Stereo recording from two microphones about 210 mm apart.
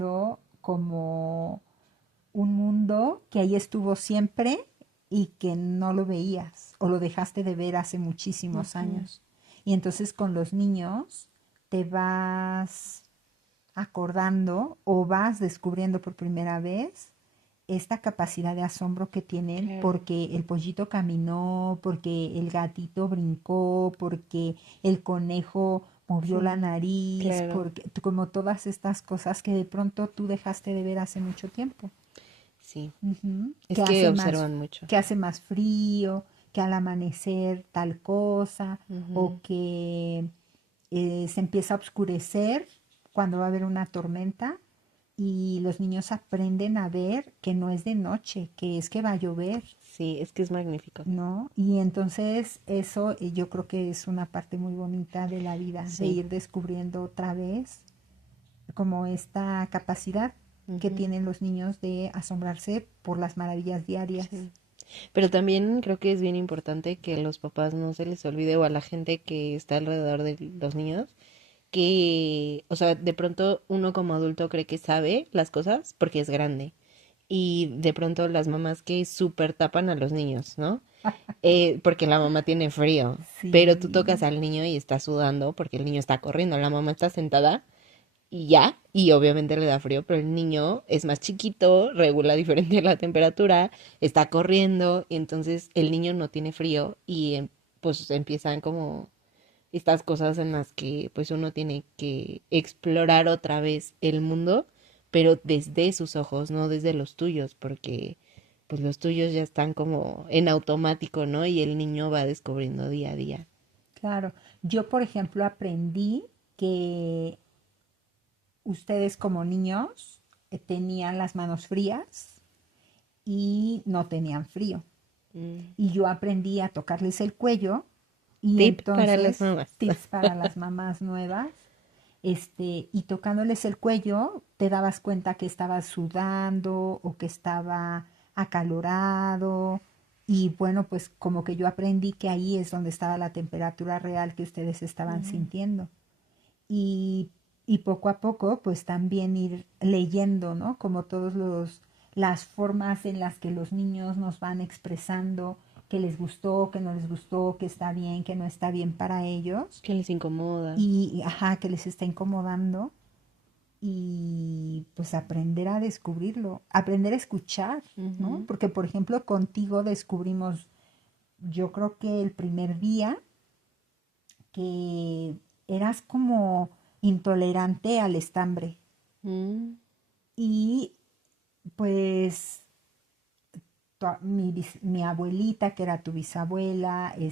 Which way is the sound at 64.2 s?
35° right (ahead or behind).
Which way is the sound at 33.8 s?
30° right (ahead or behind).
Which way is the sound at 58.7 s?
20° right (ahead or behind).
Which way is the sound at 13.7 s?
20° right (ahead or behind).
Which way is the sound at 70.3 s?
30° right (ahead or behind).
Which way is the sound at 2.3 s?
25° right (ahead or behind).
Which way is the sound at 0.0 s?
25° right (ahead or behind).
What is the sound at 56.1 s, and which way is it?
Speech, 20° right (ahead or behind).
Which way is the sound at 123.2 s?
20° right (ahead or behind).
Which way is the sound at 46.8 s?
20° right (ahead or behind).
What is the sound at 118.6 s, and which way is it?
Speech, 20° right (ahead or behind).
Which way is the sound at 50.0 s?
30° right (ahead or behind).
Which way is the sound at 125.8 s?
20° right (ahead or behind).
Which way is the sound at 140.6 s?
20° right (ahead or behind).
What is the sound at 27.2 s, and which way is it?
A woman's voice, 35° right (ahead or behind).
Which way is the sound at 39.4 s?
20° right (ahead or behind).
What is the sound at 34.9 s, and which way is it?
Speech, 20° right (ahead or behind).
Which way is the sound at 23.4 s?
25° right (ahead or behind).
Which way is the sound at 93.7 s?
35° right (ahead or behind).